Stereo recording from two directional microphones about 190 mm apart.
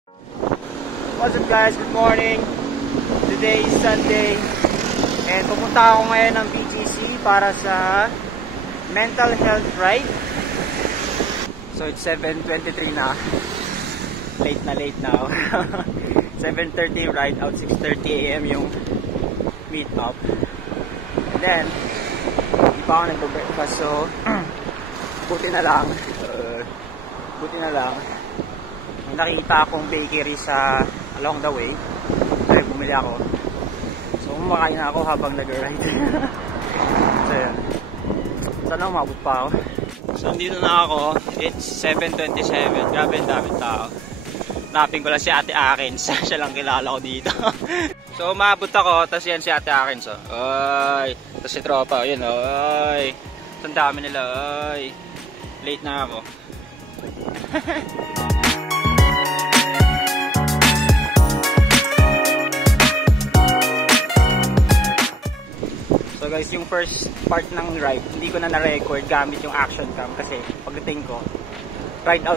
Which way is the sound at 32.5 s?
15° left (ahead or behind).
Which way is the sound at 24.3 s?
15° left (ahead or behind).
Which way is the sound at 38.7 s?
15° left (ahead or behind).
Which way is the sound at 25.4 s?
15° left (ahead or behind).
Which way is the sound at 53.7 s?
5° left (ahead or behind).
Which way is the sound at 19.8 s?
15° left (ahead or behind).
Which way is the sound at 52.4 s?
30° right (ahead or behind).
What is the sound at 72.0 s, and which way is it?
Speech, 10° left (ahead or behind).